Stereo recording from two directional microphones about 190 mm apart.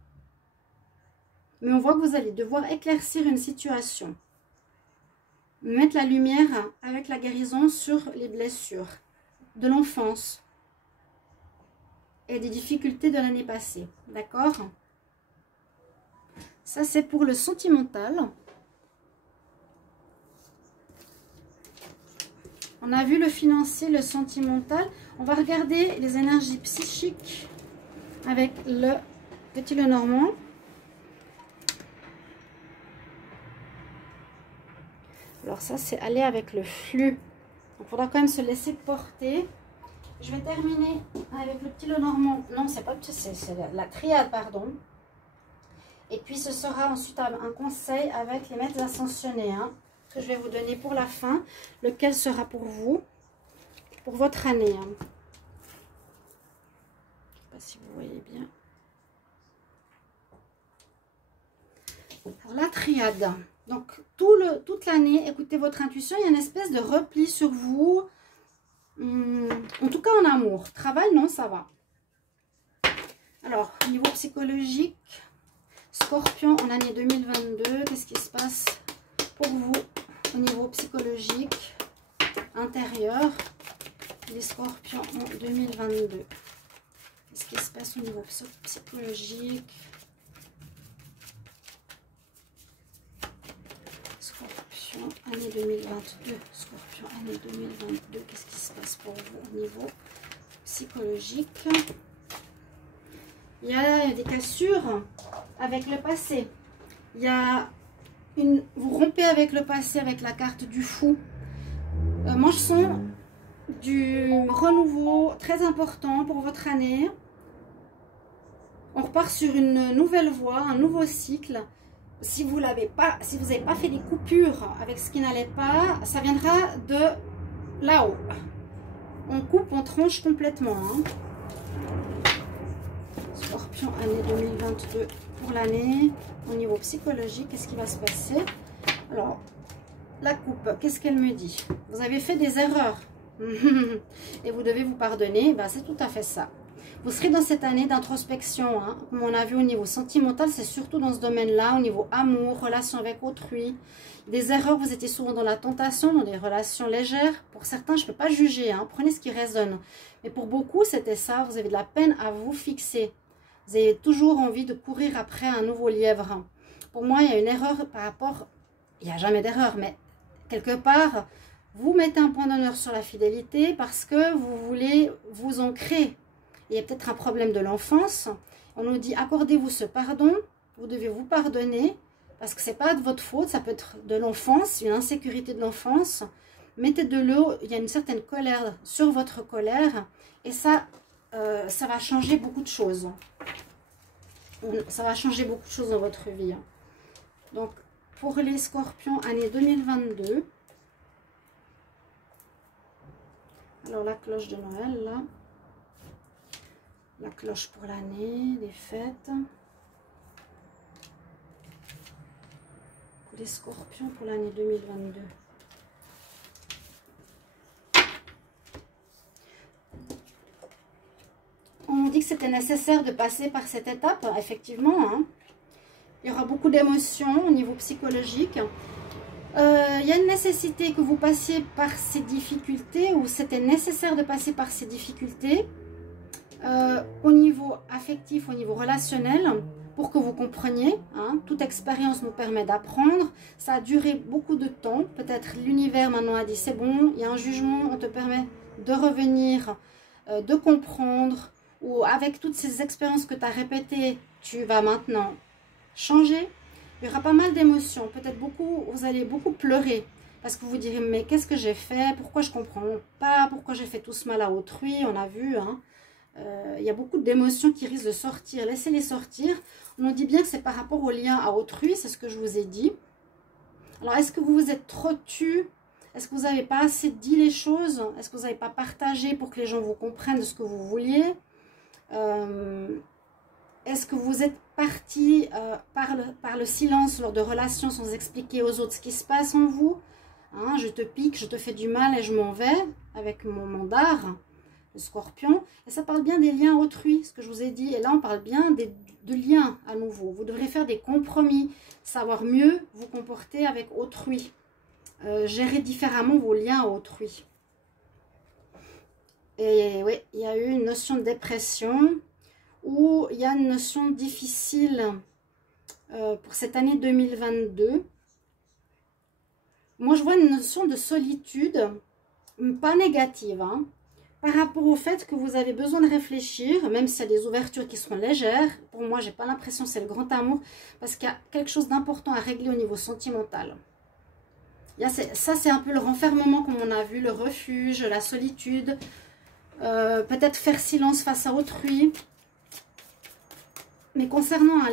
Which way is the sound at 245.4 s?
50° right (ahead or behind).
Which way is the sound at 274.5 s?
45° right (ahead or behind).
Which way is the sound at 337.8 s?
55° right (ahead or behind).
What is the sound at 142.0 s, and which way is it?
Speech, 50° right (ahead or behind).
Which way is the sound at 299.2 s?
50° right (ahead or behind).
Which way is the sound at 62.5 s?
60° right (ahead or behind).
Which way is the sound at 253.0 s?
50° right (ahead or behind).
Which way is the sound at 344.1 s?
50° right (ahead or behind).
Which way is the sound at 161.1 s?
45° right (ahead or behind).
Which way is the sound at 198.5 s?
55° right (ahead or behind).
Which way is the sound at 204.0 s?
50° right (ahead or behind).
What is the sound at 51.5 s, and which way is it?
Speech, 40° right (ahead or behind).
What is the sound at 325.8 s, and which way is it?
Speech, 50° right (ahead or behind).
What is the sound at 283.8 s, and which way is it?
A woman's voice, 45° right (ahead or behind).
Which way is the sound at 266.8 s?
50° right (ahead or behind).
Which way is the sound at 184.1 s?
45° right (ahead or behind).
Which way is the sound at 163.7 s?
45° right (ahead or behind).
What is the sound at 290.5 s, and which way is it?
A woman's voice, 45° right (ahead or behind).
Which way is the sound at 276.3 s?
50° right (ahead or behind).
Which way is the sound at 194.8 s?
55° right (ahead or behind).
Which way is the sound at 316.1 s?
50° right (ahead or behind).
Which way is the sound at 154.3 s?
45° right (ahead or behind).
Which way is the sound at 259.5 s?
50° right (ahead or behind).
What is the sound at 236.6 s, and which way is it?
A woman's voice, 50° right (ahead or behind).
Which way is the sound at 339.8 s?
55° right (ahead or behind).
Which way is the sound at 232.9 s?
45° right (ahead or behind).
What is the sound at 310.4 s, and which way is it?
A woman's voice, 45° right (ahead or behind).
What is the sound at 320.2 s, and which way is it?
A woman's voice, 50° right (ahead or behind).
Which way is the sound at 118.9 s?
55° right (ahead or behind).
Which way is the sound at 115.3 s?
60° right (ahead or behind).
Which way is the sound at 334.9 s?
50° right (ahead or behind).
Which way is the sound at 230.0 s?
50° right (ahead or behind).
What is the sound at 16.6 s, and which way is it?
Speech, 55° right (ahead or behind).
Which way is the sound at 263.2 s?
50° right (ahead or behind).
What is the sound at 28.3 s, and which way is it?
A woman's voice, 60° right (ahead or behind).